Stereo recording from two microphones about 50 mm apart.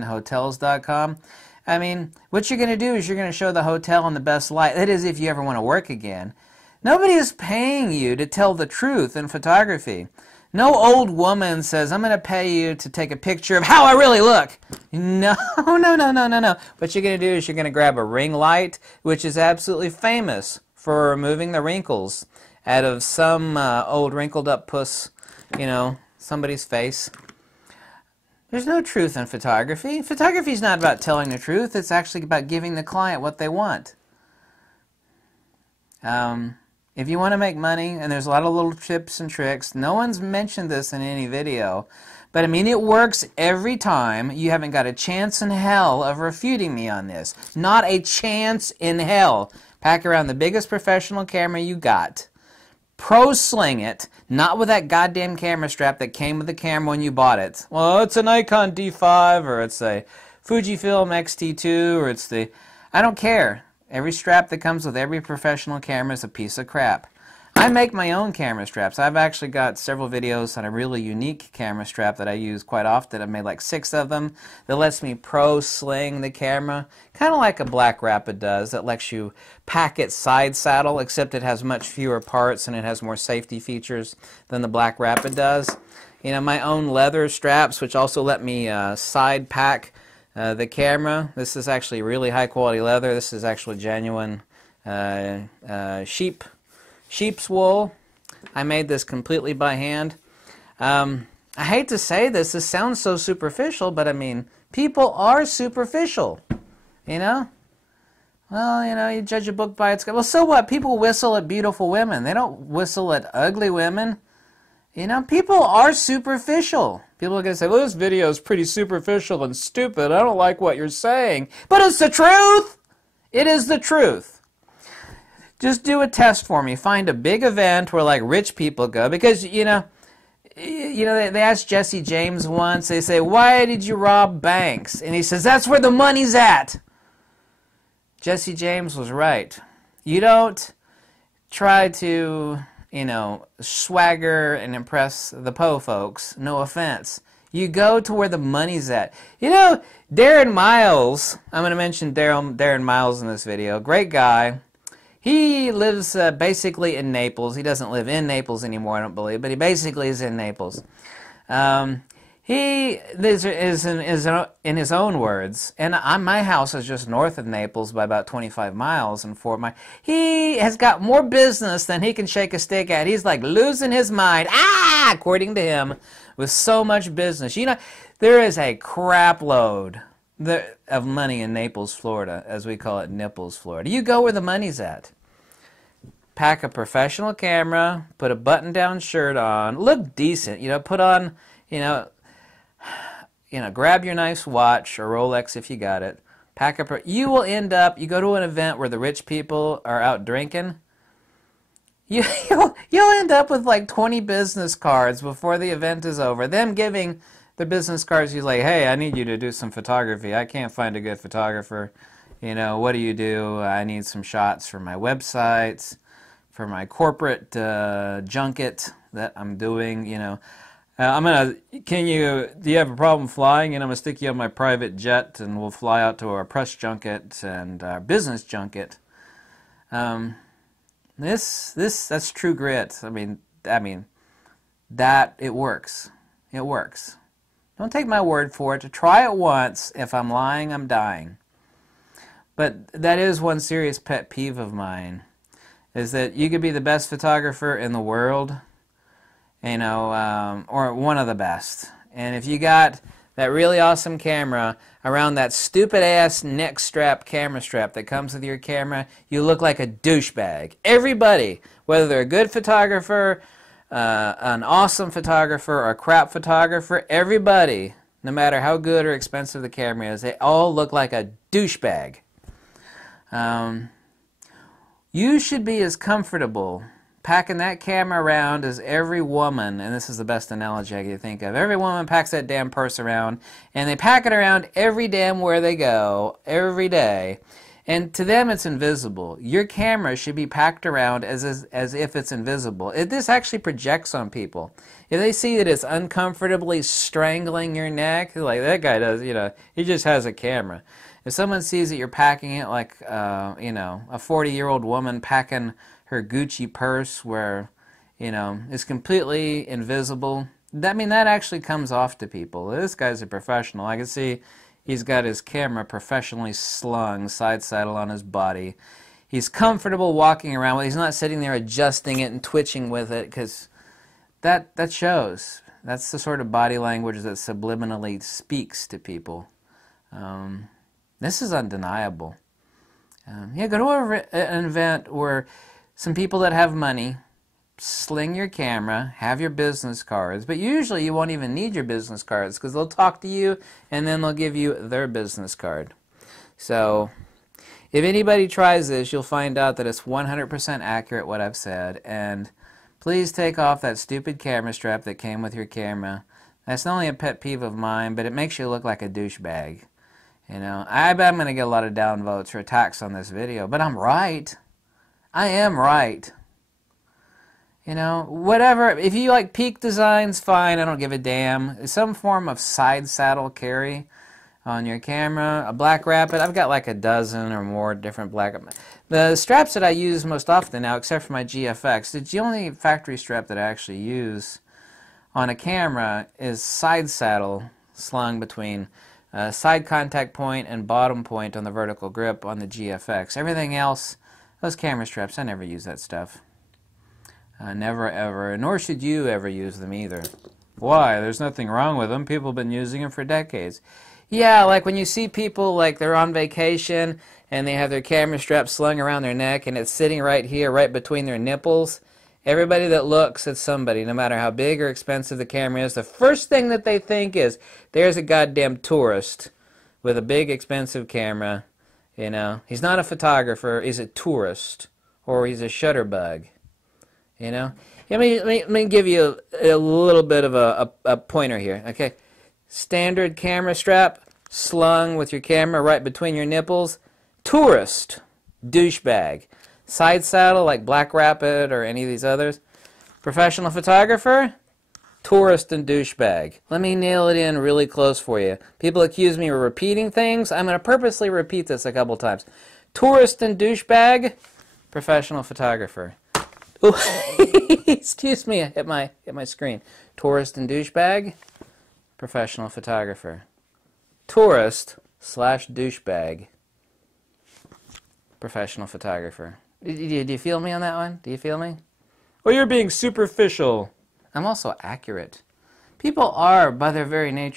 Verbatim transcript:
hotels dot com. I mean, what you're going to do is you're going to show the hotel in the best light. That is, if you ever want to work again. Nobody is paying you to tell the truth in photography. No old woman says, I'm going to pay you to take a picture of how I really look. No, no, no, no, no, no. What you're going to do is you're going to grab a ring light, which is absolutely famous for removing the wrinkles out of some uh, old wrinkled up puss, you know, somebody's face. There's no truth in photography. Photography is not about telling the truth. It's actually about giving the client what they want. Um... If you want to make money, and there's a lot of little tips and tricks, no one's mentioned this in any video, but I mean it works every time. You haven't got a chance in hell of refuting me on this. Not a chance in hell. Pack around the biggest professional camera you got. Pro sling it, not with that goddamn camera strap that came with the camera when you bought it. Well, it's a Nikon D five, or it's a Fujifilm X T two, or it's the... I don't care. Every strap that comes with every professional camera is a piece of crap. I make my own camera straps. I've actually got several videos on a really unique camera strap that I use quite often. I've made like six of them that lets me pro sling the camera, kind of like a Black Rapid does. That lets you pack it side saddle, except it has much fewer parts and it has more safety features than the Black Rapid does. You know, my own leather straps, which also let me uh, side pack Uh, the camera. This is actually really high quality leather. This is actually genuine uh, uh, sheep, sheep's wool. I made this completely by hand. Um, I hate to say this, this sounds so superficial, but I mean, people are superficial, you know? Well, you know, you judge a book by its cover. Well, so what? People whistle at beautiful women. They don't whistle at ugly women. You know, people are superficial. People are going to say, well, this video is pretty superficial and stupid. I don't like what you're saying. But it's the truth. It is the truth. Just do a test for me. Find a big event where, like, rich people go. Because, you know, you know, they, they asked Jesse James once, they say, why did you rob banks? And he says, that's where the money's at. Jesse James was right. You don't try to... you know, swagger and impress the po folks. No offense. You go to where the money's at. You know, Darren Miles, I'm going to mention Darren, Darren Miles in this video. Great guy. He lives uh, basically in Naples. He doesn't live in Naples anymore, I don't believe, but he basically is in Naples. Um, he is, is, in, is in his own words, and I, my house is just north of Naples by about twenty-five miles and Fort Myers. He has got more business than he can shake a stick at. He's like losing his mind, ah, according to him, with so much business. You know, there is a crap load of money in Naples, Florida, as we call it, Nipples, Florida. You go where the money's at. Pack a professional camera, put a button-down shirt on, look decent, you know, put on, you know, you know, grab your nice watch or Rolex if you got it. Pack up. You will end up. You go to an event where the rich people are out drinking. You you'll, you'll end up with like twenty business cards before the event is over. Them giving the business cards. You like, hey, I need you to do some photography. I can't find a good photographer. You know, what do you do? I need some shots for my websites, for my corporate uh, junket that I'm doing. You know. Uh, I'm gonna. Can you? Do you have a problem flying? And I'm gonna stick you on my private jet, and we'll fly out to our press junket and our business junket. Um, this, this, that's true grit. I mean, I mean, that it works. It works. Don't take my word for it. Try it once. If I'm lying, I'm dying. But that is one serious pet peeve of mine, is that you could be the best photographer in the world, you know, um, or one of the best. And if you got that really awesome camera around that stupid-ass neck strap, camera strap that comes with your camera, you look like a douchebag. Everybody, whether they're a good photographer, uh, an awesome photographer, or a crap photographer, everybody, no matter how good or expensive the camera is, they all look like a douchebag. Um, you should be as comfortable packing that camera around as every woman, and this is the best analogy I can think of, every woman packs that damn purse around, and they pack it around every damn where they go, every day, and to them it's invisible. Your camera should be packed around as, as, as if it's invisible. It, this actually projects on people. If they see that it's uncomfortably strangling your neck, like that guy does, you know, he just has a camera. If someone sees that you're packing it like, uh, you know, a forty-year-old woman packing her Gucci purse where, you know, it's completely invisible, I mean, that actually comes off to people. This guy's a professional. I can see he's got his camera professionally slung side saddle on his body. He's comfortable walking around with it. He's not sitting there adjusting it and twitching with it, because that, that shows. That's the sort of body language that subliminally speaks to people. Um, this is undeniable. Um, yeah, go to an event where some people that have money, sling your camera, have your business cards, but usually you won't even need your business cards because they'll talk to you and then they'll give you their business card. So if anybody tries this, you'll find out that it's one hundred percent accurate what I've said, and please take off that stupid camera strap that came with your camera. That's not only a pet peeve of mine, but it makes you look like a douchebag. You know, I bet I'm going to get a lot of downvotes or attacks on this video, but I'm right. I am right. You know, whatever. If you like Peak designs, fine. I don't give a damn. Some form of side saddle carry on your camera. A Black Rapid. I've got like a dozen or more different Black. The straps that I use most often now, except for my G F X, the only factory strap that I actually use on a camera is side saddle slung between uh, side contact point and bottom point on the vertical grip on the G F X. Everything else, those camera straps, I never use that stuff. Uh, never ever, nor should you ever use them either. Why? There's nothing wrong with them. People have been using them for decades. Yeah, like when you see people like they're on vacation and they have their camera strap slung around their neck and it's sitting right here, right between their nipples. Everybody that looks at somebody, no matter how big or expensive the camera is, the first thing that they think is, there's a goddamn tourist with a big expensive camera. You know, he's not a photographer, he's a tourist, or he's a shutterbug. You know, let me, let me, let me give you a, a little bit of a, a, a pointer here. Okay, standard camera strap slung with your camera right between your nipples. Tourist, douchebag. Side saddle like Black Rapid or any of these others. Professional photographer, tourist and douchebag. Let me nail it in really close for you. People accuse me of repeating things. I'm going to purposely repeat this a couple times. Tourist and douchebag, professional photographer. Ooh, excuse me, I hit my, hit my screen. Tourist and douchebag, professional photographer. Tourist slash douchebag, professional photographer. Do you, do you feel me on that one? Do you feel me? Well, you're being superficial. I'm also accurate. People are, by their very nature,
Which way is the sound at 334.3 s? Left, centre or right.
Centre.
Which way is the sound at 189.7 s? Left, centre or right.
Left.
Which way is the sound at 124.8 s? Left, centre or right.
Left.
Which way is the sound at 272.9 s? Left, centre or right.
Left.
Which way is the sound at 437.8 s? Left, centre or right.
Left.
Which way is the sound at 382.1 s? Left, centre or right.
Centre.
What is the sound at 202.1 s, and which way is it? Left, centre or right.
Speech, left.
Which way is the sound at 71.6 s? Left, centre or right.
Centre.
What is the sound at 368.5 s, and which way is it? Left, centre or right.
Speech, centre.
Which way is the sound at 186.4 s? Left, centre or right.
Centre.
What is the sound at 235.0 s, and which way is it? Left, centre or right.
Speech, centre.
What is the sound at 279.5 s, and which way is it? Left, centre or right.
Speech, left.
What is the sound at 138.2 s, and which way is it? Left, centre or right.
Speech, centre.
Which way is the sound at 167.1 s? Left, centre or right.
Left.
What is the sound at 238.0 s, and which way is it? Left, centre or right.
Speech, left.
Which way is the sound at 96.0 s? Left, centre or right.
Centre.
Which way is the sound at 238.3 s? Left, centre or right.
Centre.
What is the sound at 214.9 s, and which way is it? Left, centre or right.
Speech, centre.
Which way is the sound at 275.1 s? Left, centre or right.
Left.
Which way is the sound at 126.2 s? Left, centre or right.
Left.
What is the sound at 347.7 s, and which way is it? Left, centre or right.
Speech, centre.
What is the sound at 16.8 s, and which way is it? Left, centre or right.
Speech, centre.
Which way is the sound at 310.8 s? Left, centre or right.
Centre.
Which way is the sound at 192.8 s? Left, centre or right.
Centre.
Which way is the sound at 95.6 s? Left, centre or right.
Centre.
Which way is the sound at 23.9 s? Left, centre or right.
Left.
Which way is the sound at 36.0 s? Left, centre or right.
Left.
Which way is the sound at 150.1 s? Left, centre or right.
Centre.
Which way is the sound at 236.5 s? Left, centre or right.
Left.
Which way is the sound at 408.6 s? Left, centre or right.
Centre.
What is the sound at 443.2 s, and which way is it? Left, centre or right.
Speech, centre.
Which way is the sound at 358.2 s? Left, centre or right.
Centre.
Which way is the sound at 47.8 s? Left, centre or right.
Centre.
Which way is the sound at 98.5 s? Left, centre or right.
Centre.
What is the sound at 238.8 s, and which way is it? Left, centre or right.
Speech, centre.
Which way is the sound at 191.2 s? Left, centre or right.
Left.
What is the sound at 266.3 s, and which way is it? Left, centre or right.
Speech, left.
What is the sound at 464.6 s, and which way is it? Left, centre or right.
Speech, centre.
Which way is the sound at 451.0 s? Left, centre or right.
Left.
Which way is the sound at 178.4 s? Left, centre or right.
Centre.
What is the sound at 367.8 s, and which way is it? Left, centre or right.
Speech, left.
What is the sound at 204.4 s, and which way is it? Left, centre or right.
Speech, centre.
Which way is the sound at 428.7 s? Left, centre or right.
Centre.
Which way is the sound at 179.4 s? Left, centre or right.
Left.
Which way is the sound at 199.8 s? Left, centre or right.
Centre.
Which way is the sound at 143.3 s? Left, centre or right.
Centre.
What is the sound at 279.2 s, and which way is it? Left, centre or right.
Speech, left.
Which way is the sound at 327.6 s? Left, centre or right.
Left.